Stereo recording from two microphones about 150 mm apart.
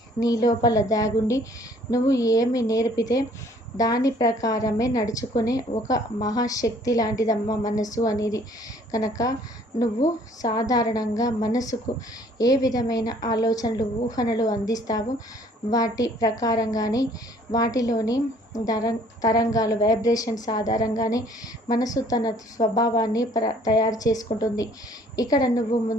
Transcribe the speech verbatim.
నీ లోపల దాగుండి నువ్వు ఏమి నేర్పితే దాని ప్రకారమే నడుచుకునే ఒక మహాశక్తి లాంటిదమ్మ మనసు అనేది. కనుక నువ్వు సాధారణంగా మనసుకు ఏ విధమైన ఆలోచనలు ఊహనలు అందిస్తావో వాటి ప్రకారంగానే వాటిలోని తర తరంగాలు వైబ్రేషన్స్ ఆధారంగానే మనసు తన స్వభావాన్ని ప్ర తయారు చేసుకుంటుంది. ఇక్కడ నువ్వు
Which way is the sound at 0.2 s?
25° left (ahead or behind).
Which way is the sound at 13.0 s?
25° left (ahead or behind).